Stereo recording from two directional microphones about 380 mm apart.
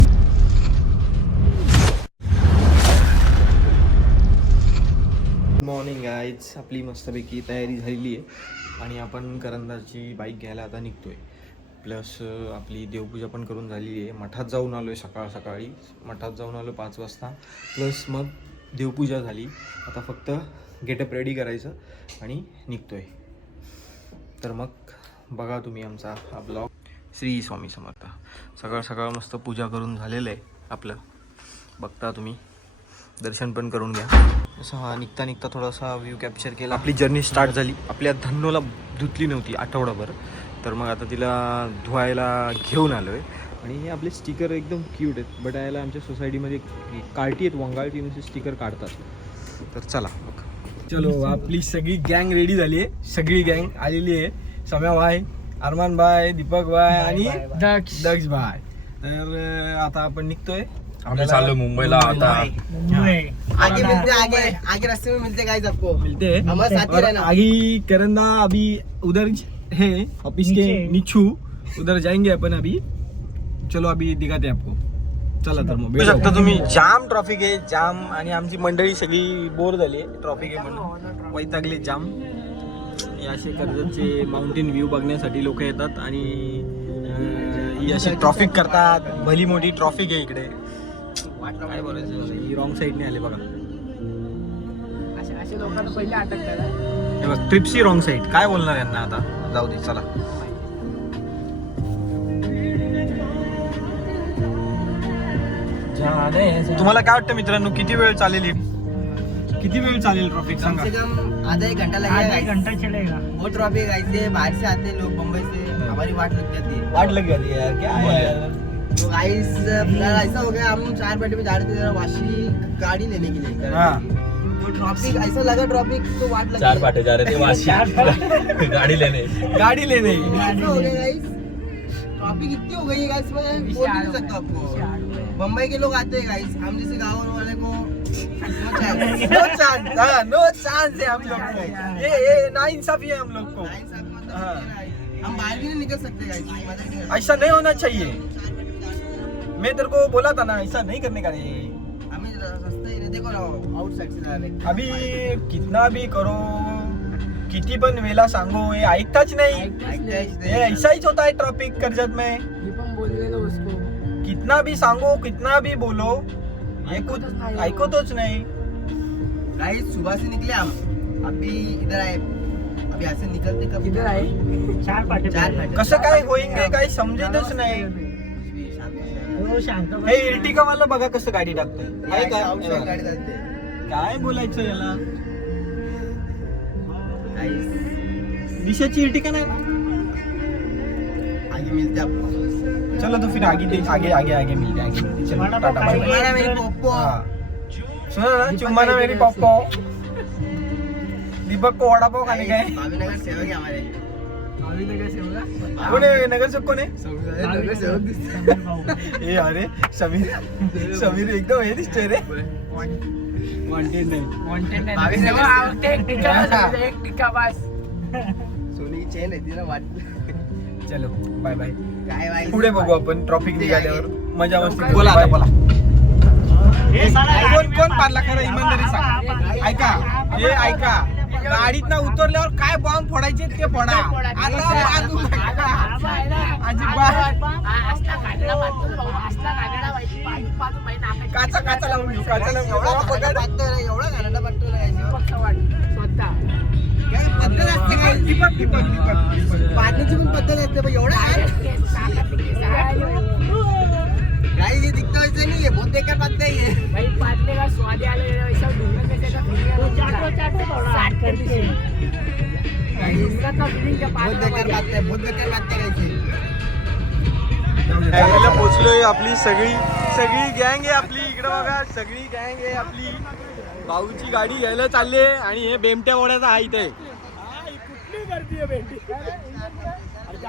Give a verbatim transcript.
Morning guys, आपली मस्तपैकी तयारी झालेली आहे आणि आपण करंदाची बाईक घ्यायला आता निघतोय. प्लस आपली देवपूजा पण करून झालेली आहे. मठात जाऊन आलो आहे सकाळ सकाळी मठात जाऊन आलो पाच वाजता. प्लस मग देवपूजा झाली. आता फक्त गेटअप रेडी करायचं आणि निघतोय. तर मग बघा तुम्ही आमचा हा ब्लॉग. श्री स्वामी समर्थ. सकाळ सकाळ मस्त पूजा करून झालेलं आहे आपलं. बघता तुम्ही, दर्शन पण करून घ्या. असं हा निघता निघता थोडासा व्ह्यू कॅप्चर केला. आपली जर्नी स्टार्ट झाली. आपल्या धन्नोला धुतली नव्हती आठवडाभर, तर मग आता तिला धुवायला घेऊन आलो आहे. आणि हे आपले स्टिकर एकदम क्यूट आहेत. बटायला आमच्या सोसायटीमध्ये कार्टी आहेत, वंगाळटी नुसते स्टिकर काढतात. तर चला मग. चलो, आपली सगळी गँग रेडी झाली आहे. सगळी गँग आलेली आहे. सम्या भाई, अरमान भाई, दीपक भाई आणि दक्ष दक्ष भाई. तर आता आपण निघतोय. आम्ही चाललो मुंबईला आता. आगे मिलते, आगे आगे रास्ते में मिलते गाइस, आपको मिलते हैं हमारे साथ ही रहना. आगे करंदा अभी उधर है ऑफिस के नीचू, उधर जाएंगे अपन अभी. चलो अभी दिखाते हैं आपको. चला तर मग. बघू शकता तुम्ही, जाम ट्रॉफिक आहे, जाम. आणि आमची मंडळी सगळी बोर झाली आहे ट्रॉफिक आहे म्हणून, वैतागले जाम. असे कर्जतचे माउंटेन व्ह्यू बघण्यासाठी लोक येतात आणि असे ट्रॉफिक करतात. भली मोठी ट्रॉफिक आहे इकडे. काय बोलायचं, ही रॉंग साईडने आले बघा. असे लोकांना पहिले अटक करा. हे बघ, ट्रिप्सी रॉंग साईड. काय बोलणार यांना आता, जाऊ दे चला. तुम्हाला काय वाटतं मित्रांनो, किती वेळ चालेल किती वेळ चालेल ट्रॉफिक सांगा. आधा एक घंटा लगेगा. एक घंटा चलेगा. बहुत ट्रॉफिक है. बाहर से आते लोग, मुंबई से. हमारी वाट लग जाती है. वाट लग जाती है यार, क्या है यार. तो गाइस ऐसा हो गया, हम चार बजे में जा रहे थे वाशी गाड़ी लेने के लिए. तो ट्रॉफिक ऐसा लगा, ट्रॉफिक तो वाट लगी. चार बाटे जा रहे थे वाशी गाड़ी लेने गाड़ी लेने ऐसा हो गया गाइस. ट्रॉफिक इतनी हो गई गाइस, मैं बोल नहीं सकता आपको. मुंबई के लोग आते हैं गाइस, हम जैसे गाँव वाले को नो चांस नो चांस है हम लोग को. ये ये नाइंसाफी है हम लोग को. हम बाहर भी नहीं निकल सकते गाइस. ऐसा नहीं होना चाहिए. मैं तेरे को बोला था ना, ऐसा नहीं करने का. नहीं, हमें रास्ता ही देखो ना, आउटसाइड से जा रहे. अभी कितना भी करो, किती पण वेळा सांगो, हे ऐकताच नाही. हे ऐसा ही होता है ट्रॉफिक कर्जत में. उसको कितना भी सांगो, कितना भी बोलो, ऐकतोच नहीं. गाइस सुबह से निकले हम, अभी इधर आए. अभी ऐसे निकलते कब इधर आए. चार पाटे चार पाटे कसं काय होईंगे, काही समजेतच नाही. हे इर्टिका वाला बघा कसं गाडी टाकतोय. काय बोलायचं याला. दिशाची इर्टिका नाही. आगे मिलते आपको. चलो तो फिर आगे आगे आगे आगे मिलते आगे. चलो टाटा बाय बाय. मेरी पप्पो सुना ना, चुम्माना मेरी पप्पो. दीपक को वड़ा पाव खाने गए. भावीनगर सेवक है हमारे. भावीनगर सेवक कौन है? नगर सेवक कौन है? नगर सेवक. ए अरे समीर समीर एकदम हे दिसतोय रे. वांटेड नाही वांटेड नाही. भावीनगर एक टिका एक टिका बस. सोनी की चेन आहे तिला वाट. चलो बाय बाय. काय बाय, पुढे बघू आपण ट्रॉफिक निघाल्यावर. मजा मस्ती. बोला आता बोला. कोण कोण पारला खरं इमानदारी सांग. ऐका हे ऐका, गाडीत ना उतरल्यावर काय बॉम्ब फोडायचे ते फोडा. काचा काचा लावून घेऊ. काचा लावून एवढा घालायला पडतो. पद्धत असते काय. दीपक दीपक दीपक पाडण्याची पण पद्धत असते. एवढा गाड़ी ये दिखता वैसे नहीं है, बहुत बेकार बात है भाई. पाटने का स्वाद आले वैसा ढूंढने में जैसा फीलिंग चाटो चाटो थोड़ा साठ कर दी गाड़ी. इसका तो फीलिंग का बहुत बेकार बात है, बहुत बेकार बात है. गायला पोहोचलोय. आपली सगळी सगळी गँग आहे आपली. इकडे बघा, सगळी गँग आहे आपली. भाऊची गाडी घ्यायला चालले आणि हे बेमट्या वड्याचा आहे इथे. कुठली गर्दी आहे बेमटी.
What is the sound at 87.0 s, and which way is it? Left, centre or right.
Music, centre.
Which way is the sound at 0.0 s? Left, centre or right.
Centre.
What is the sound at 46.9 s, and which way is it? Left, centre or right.
A man's voice, centre.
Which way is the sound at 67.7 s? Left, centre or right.
Right.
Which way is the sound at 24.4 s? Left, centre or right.
Centre.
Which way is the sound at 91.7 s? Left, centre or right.
Centre.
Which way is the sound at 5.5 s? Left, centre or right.
Centre.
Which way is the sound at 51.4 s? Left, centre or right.
Centre.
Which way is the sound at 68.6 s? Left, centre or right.
Right.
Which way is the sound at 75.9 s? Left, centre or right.
Centre.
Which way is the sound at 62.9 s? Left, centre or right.
Centre.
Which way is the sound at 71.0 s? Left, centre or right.
Centre.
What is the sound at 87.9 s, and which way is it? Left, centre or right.
A man's voice, centre.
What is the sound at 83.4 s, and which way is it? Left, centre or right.
Speech, centre.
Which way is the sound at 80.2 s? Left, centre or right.
Centre.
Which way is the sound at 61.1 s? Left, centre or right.
Centre.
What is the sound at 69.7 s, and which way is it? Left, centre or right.
Speech, centre.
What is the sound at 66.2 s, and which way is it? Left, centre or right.
Speech, centre.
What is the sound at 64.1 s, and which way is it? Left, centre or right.
Speech, centre.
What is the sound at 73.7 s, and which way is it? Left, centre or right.
Speech, centre.